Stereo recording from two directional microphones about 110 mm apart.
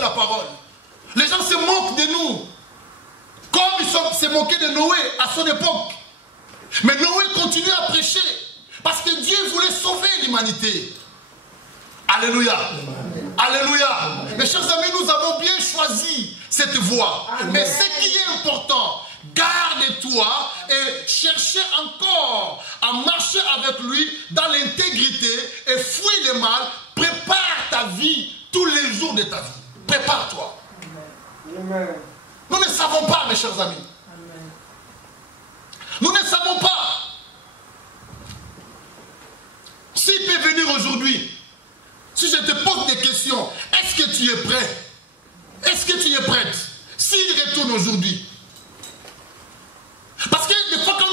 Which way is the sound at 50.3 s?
15° right (ahead or behind).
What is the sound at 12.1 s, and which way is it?
A man's voice, 15° right (ahead or behind).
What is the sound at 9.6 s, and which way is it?
Speech, 15° right (ahead or behind).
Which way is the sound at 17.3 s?
15° right (ahead or behind).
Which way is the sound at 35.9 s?
15° right (ahead or behind).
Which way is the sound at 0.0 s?
15° right (ahead or behind).